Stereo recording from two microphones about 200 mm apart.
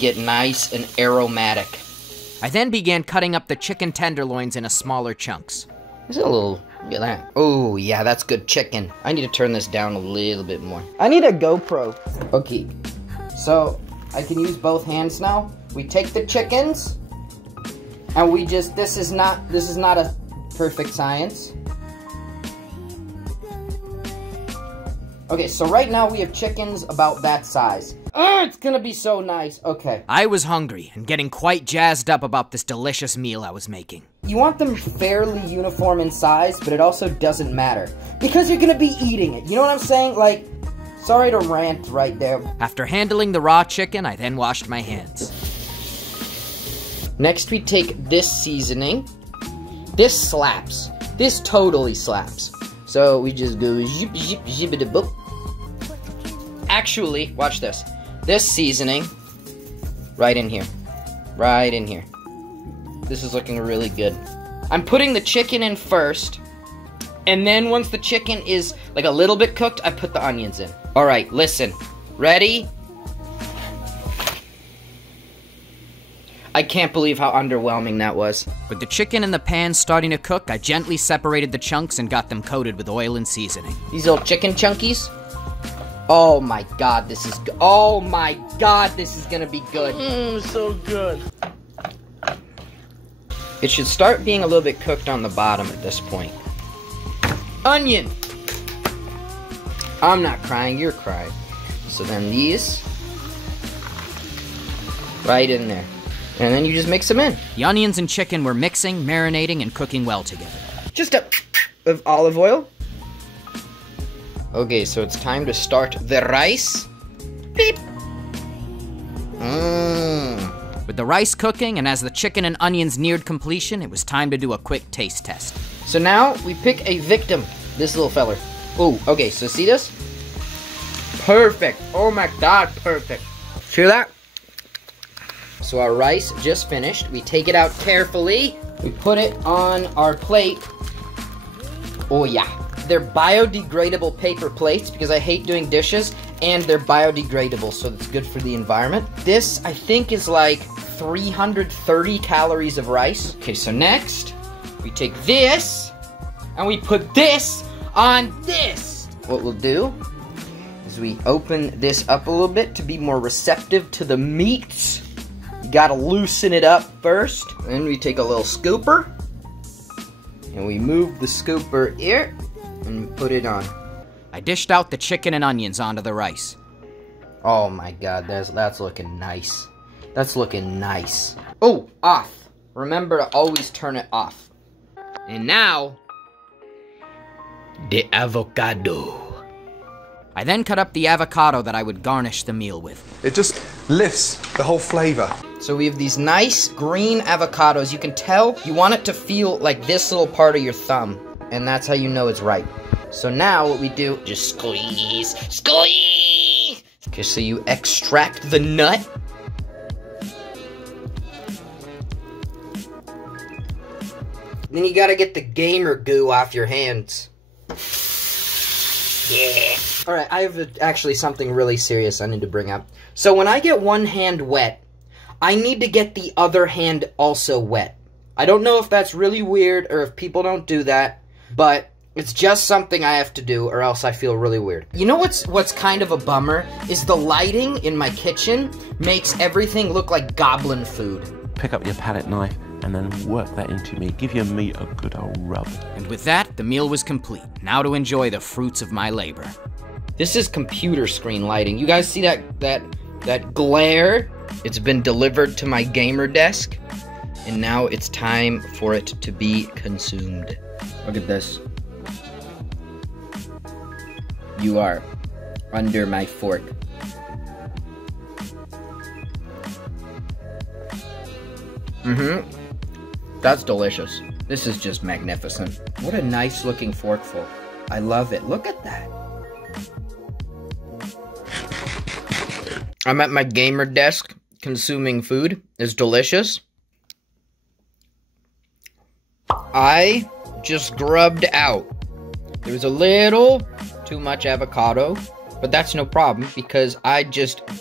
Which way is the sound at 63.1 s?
5° left (ahead or behind).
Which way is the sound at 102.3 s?
15° right (ahead or behind).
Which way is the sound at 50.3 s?
20° left (ahead or behind).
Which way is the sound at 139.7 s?
35° left (ahead or behind).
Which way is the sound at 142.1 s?
10° left (ahead or behind).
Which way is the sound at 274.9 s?
10° right (ahead or behind).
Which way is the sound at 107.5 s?
Centre (ahead or behind).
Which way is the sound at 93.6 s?
5° left (ahead or behind).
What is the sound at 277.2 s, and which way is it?
Music, centre (ahead or behind).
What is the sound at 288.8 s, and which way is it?
Squish, centre (ahead or behind).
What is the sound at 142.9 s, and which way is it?
Speech, 10° right (ahead or behind).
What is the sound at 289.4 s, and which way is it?
Speech, 5° right (ahead or behind).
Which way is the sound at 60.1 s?
5° left (ahead or behind).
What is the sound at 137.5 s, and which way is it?
Speech, 15° right (ahead or behind).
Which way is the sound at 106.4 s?
15° left (ahead or behind).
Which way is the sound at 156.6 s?
Centre (ahead or behind).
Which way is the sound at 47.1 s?
20° left (ahead or behind).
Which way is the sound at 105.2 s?
10° right (ahead or behind).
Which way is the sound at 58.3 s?
5° left (ahead or behind).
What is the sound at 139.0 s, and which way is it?
Speech, 15° left (ahead or behind).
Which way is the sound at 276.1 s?
15° right (ahead or behind).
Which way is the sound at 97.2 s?
10° right (ahead or behind).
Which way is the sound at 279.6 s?
Centre (ahead or behind).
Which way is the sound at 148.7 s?
15° right (ahead or behind).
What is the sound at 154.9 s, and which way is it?
Speech, 5° right (ahead or behind).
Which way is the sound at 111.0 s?
15° left (ahead or behind).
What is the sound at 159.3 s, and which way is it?
Speech, 15° left (ahead or behind).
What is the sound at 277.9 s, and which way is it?
Speech, 15° right (ahead or behind).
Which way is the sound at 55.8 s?
Centre (ahead or behind).